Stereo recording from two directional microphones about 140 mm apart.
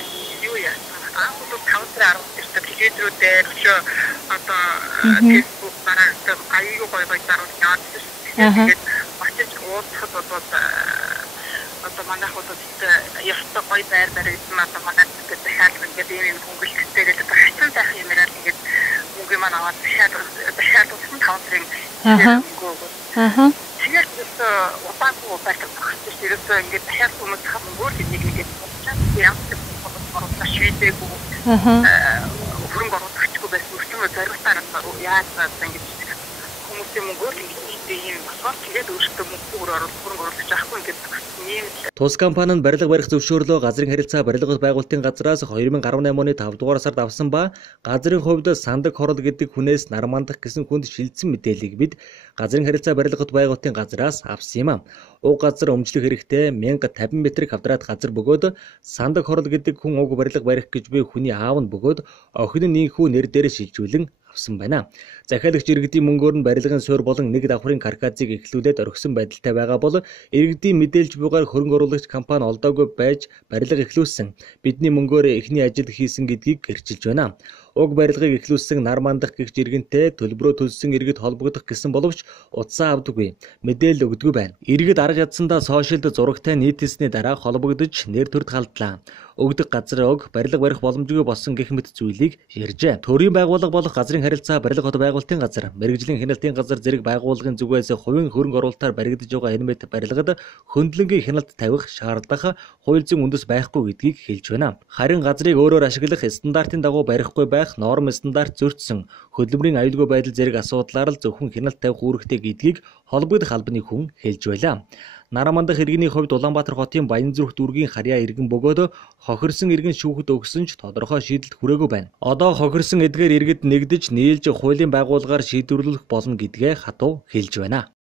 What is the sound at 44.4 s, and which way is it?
Speech, 25° right (ahead or behind).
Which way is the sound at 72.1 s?
35° right (ahead or behind).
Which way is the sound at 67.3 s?
35° right (ahead or behind).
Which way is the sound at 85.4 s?
30° right (ahead or behind).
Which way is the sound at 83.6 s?
35° right (ahead or behind).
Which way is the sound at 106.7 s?
35° right (ahead or behind).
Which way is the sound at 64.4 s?
30° right (ahead or behind).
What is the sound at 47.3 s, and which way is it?
Speech, 40° right (ahead or behind).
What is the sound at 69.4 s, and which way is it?
Speech, 35° right (ahead or behind).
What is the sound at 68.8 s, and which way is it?
Speech, 25° right (ahead or behind).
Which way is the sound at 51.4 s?
30° right (ahead or behind).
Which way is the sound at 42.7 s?
35° right (ahead or behind).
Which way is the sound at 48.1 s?
25° right (ahead or behind).